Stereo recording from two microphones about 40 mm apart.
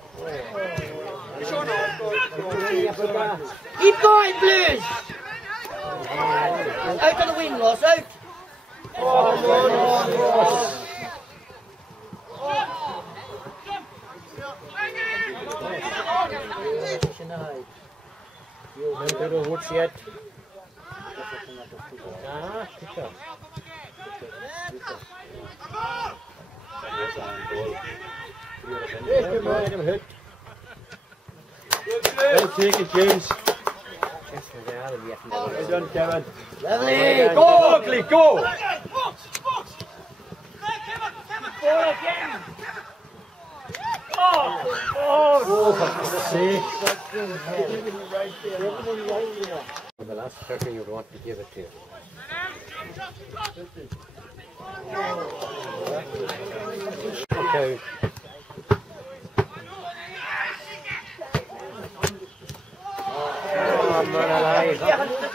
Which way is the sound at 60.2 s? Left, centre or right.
Centre.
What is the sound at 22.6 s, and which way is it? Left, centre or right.
Speech, centre.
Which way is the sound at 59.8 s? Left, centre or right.
Centre.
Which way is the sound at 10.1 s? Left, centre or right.
Right.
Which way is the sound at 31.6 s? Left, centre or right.
Right.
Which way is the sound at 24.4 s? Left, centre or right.
Right.